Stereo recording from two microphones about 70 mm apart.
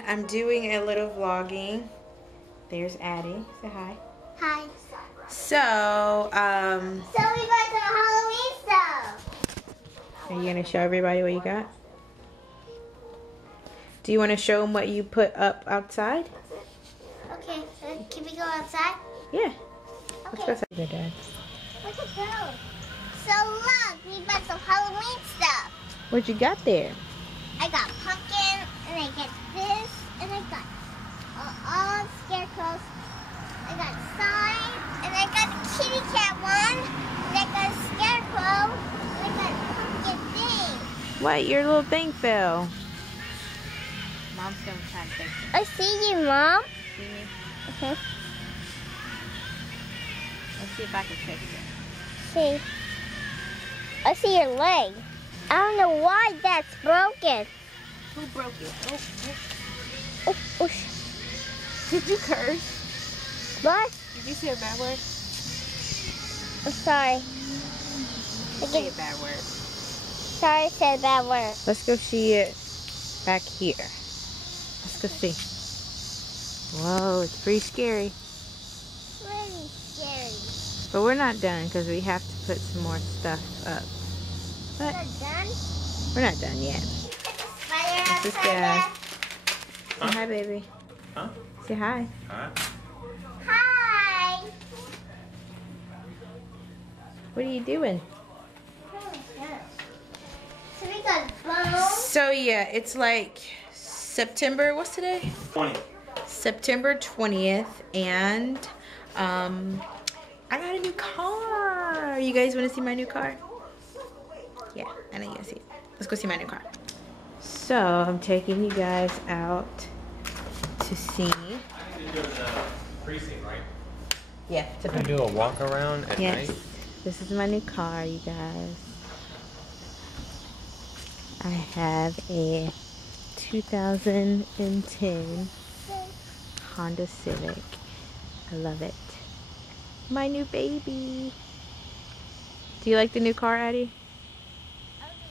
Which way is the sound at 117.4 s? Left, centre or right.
Centre.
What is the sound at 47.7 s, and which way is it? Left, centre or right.
Speech, centre.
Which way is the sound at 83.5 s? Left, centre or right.
Centre.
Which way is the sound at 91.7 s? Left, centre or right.
Centre.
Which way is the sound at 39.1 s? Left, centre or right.
Centre.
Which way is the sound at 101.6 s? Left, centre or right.
Centre.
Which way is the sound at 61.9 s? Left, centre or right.
Left.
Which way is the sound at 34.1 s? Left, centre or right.
Centre.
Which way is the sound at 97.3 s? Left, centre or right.
Centre.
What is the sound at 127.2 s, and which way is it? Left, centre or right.
Speech, centre.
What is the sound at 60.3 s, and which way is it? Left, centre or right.
Speech, left.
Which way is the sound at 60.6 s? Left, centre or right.
Left.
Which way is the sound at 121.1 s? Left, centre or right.
Left.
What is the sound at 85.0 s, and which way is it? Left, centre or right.
A woman's voice, centre.